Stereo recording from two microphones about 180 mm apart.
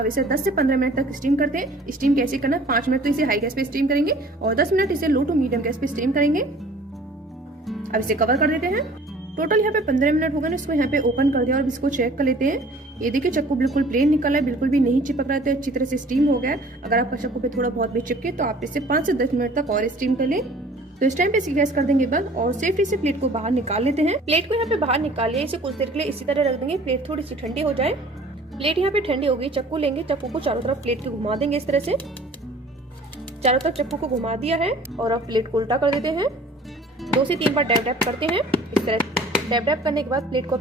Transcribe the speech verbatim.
अब इसे दस से पंद्रह मिनट तक स्टीम करते हैं। स्टीम कैसे करना है, पांच मिनट तो इसे हाई गैस पे स्टीम करेंगे और दस मिनट इसे लो टू मीडियम गैस पे स्टीम करेंगे। अब इसे कवर कर देते हैं। टोटल यहाँ पे पंद्रह मिनट हो गए, इसको यहाँ पे ओपन कर दिया और इसको चेक कर लेते हैं। ये देखिए चक्कू बिल्कुल प्लेन निकला है, बिल्कुल भी नहीं चिपक रहा है, तो अच्छी तरह से स्टीम हो गया है। अगर आपका चक्कू पे थोड़ा बहुत भी चिपके तो आप इसे पाँच से दस मिनट तक और स्टीम कर लें। तो इस टाइम पे इसी गैस कर देंगे बंद और सेफ्टी से प्लेट को बाहर निकाल लेते हैं। प्लेट को यहाँ पे बाहर निकाल लिया, इसे कुछ देर के लिए इसी तरह रख देंगे, प्लेट थोड़ी सी ठंडी हो जाए। प्लेट यहाँ पे ठंडी हो गई, चक्कू लेंगे, चक्कू को चारों तरफ प्लेट के घुमा देंगे इस तरह से। चारों तरफ चक्कू को घुमा दिया है और अब प्लेट को उल्टा कर देते हैं। दो से तीन बार डैब डैब करते हैं इस तरह। डैब डैब करने के बाद प्लेट को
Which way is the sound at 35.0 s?
25° right (ahead or behind).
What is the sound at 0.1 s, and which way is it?
A woman's voice, 55° right (ahead or behind).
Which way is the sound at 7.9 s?
50° right (ahead or behind).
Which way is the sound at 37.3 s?
30° right (ahead or behind).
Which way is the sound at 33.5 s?
35° right (ahead or behind).